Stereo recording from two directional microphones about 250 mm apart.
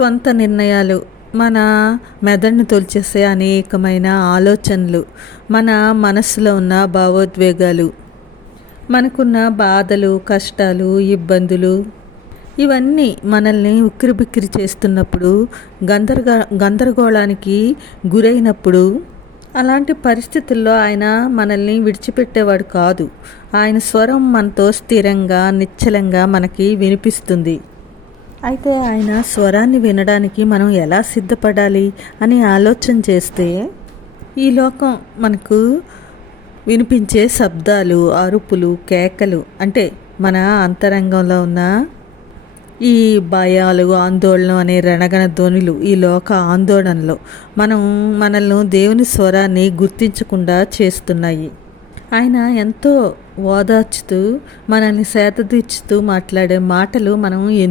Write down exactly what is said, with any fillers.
సొంత నిర్ణయాలు మన మెదడును తొలిచేసే అనేకమైన ఆలోచనలు, మన మనస్సులో ఉన్న భావోద్వేగాలు, మనకున్న బాధలు, కష్టాలు, ఇబ్బందులు, ఇవన్నీ మనల్ని ఉక్కిరిబిక్కిరి చేస్తున్నప్పుడు, గందరగో గందరగోళానికి గురైనప్పుడు, అలాంటి పరిస్థితుల్లో ఆయన మనల్ని విడిచిపెట్టేవాడు కాదు. ఆయన స్వరం మనతో స్థిరంగా, నిశ్చలంగా మనకి వినిపిస్తుంది. అయితే ఆయన స్వరాన్ని వినడానికి మనం ఎలా సిద్ధపడాలి అని ఆలోచన చేస్తే, ఈ లోకం మనకు వినిపించే శబ్దాలు, అరుపులు, కేకలు, అంటే మన అంతరంగంలో ఉన్న ఈ భయాలు, ఆందోళన అనే రణగణ ధ్వనులు, ఈ లోక ఆందోళనలో మనం మనల్ని దేవుని స్వరాన్ని గుర్తించకుండా చేస్తున్నాయి. ఆయన ఎంతో ఓదార్చుతూ, మనల్ని సేదతీర్చుతూ మాట్లాడే మాటలు మనం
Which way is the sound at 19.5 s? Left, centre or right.
Left.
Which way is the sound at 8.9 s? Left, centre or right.
Left.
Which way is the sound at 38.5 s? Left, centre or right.
Left.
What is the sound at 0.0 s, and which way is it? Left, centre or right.
Speech, left.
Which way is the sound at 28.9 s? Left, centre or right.
Left.